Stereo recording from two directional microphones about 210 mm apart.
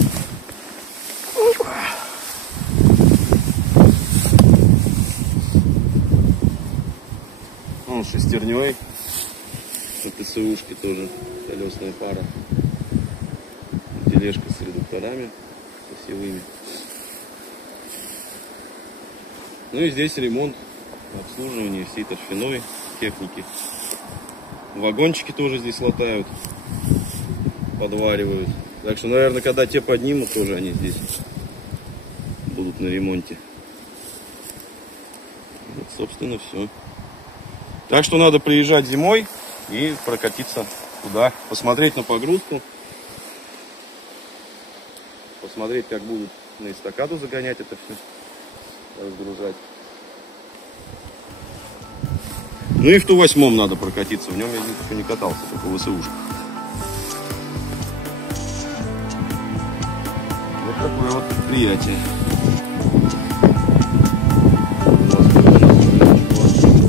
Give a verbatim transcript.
Он шестерней. Это ТСУшки тоже. Колесная пара. Тележка с редукторами осевыми. Ну и здесь ремонт, обслуживание всей торфяной техники. Вагончики тоже здесь латают, подваривают. Так что, наверное, когда те поднимут, тоже они здесь будут на ремонте. Вот, собственно, все. Так что надо приезжать зимой и прокатиться туда, посмотреть на погрузку, посмотреть, как будут на эстакаду загонять это все, разгружать. Ну и в Ту восьмом надо прокатиться, в нем я здесь еще не катался, только в ВСУшке. Вот такое вот предприятие.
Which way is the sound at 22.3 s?
40° right (ahead or behind).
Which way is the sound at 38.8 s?
15° right (ahead or behind).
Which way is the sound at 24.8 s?
40° right (ahead or behind).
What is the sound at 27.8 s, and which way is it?
Speech, 50° right (ahead or behind).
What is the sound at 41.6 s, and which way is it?
Speech, 20° right (ahead or behind).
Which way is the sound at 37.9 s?
35° right (ahead or behind).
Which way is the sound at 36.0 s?
40° right (ahead or behind).